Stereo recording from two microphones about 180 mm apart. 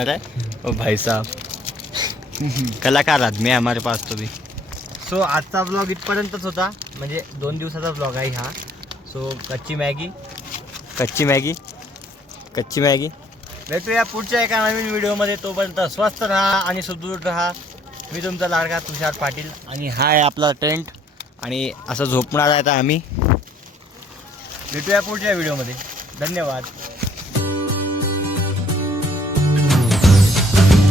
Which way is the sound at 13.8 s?
Centre (ahead or behind).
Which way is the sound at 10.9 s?
15° left (ahead or behind).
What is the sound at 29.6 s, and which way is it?
Music, centre (ahead or behind).